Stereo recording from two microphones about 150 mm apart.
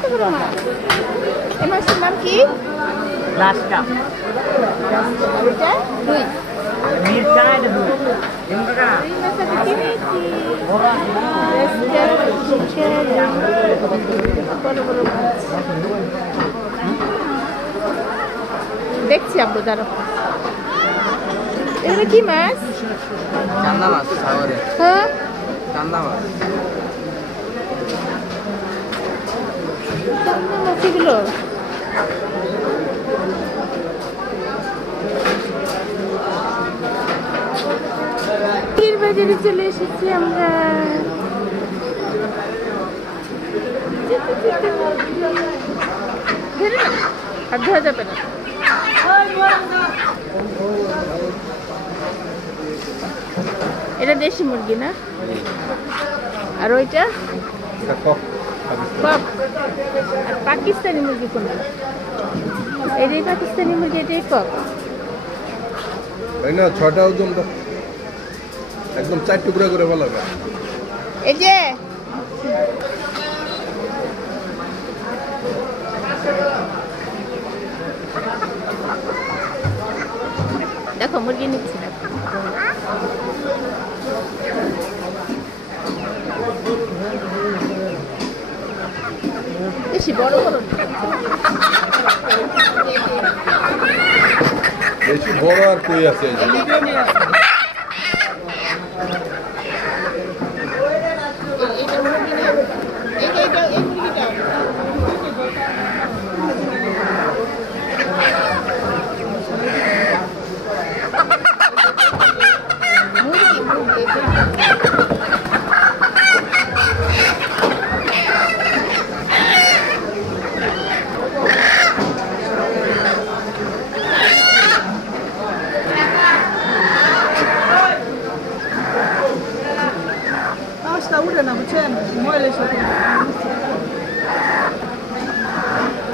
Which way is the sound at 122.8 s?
30° right (ahead or behind).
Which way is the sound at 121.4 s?
20° right (ahead or behind).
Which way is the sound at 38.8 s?
15° right (ahead or behind).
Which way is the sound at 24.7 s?
5° right (ahead or behind).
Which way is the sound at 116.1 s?
15° right (ahead or behind).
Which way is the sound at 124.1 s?
30° right (ahead or behind).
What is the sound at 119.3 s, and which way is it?
Chicken, 50° right (ahead or behind).